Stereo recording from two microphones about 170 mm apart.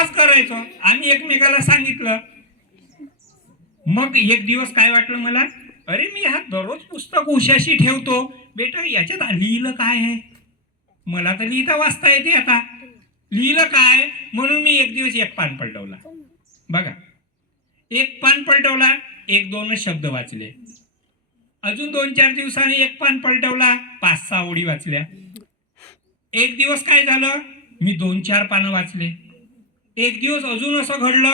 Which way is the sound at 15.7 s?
25° left (ahead or behind).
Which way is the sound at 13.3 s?
25° left (ahead or behind).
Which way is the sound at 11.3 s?
55° right (ahead or behind).